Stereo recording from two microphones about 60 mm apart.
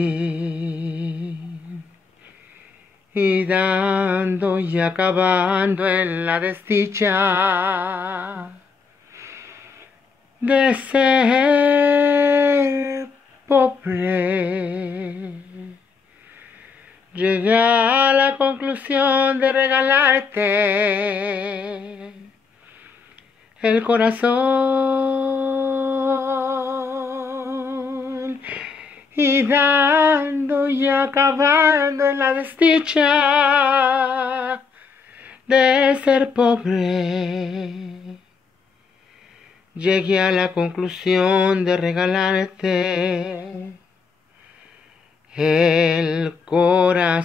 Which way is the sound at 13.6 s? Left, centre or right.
Right.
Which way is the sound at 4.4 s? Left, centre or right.
Right.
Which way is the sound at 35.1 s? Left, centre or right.
Centre.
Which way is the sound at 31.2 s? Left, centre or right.
Right.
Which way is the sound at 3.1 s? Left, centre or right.
Right.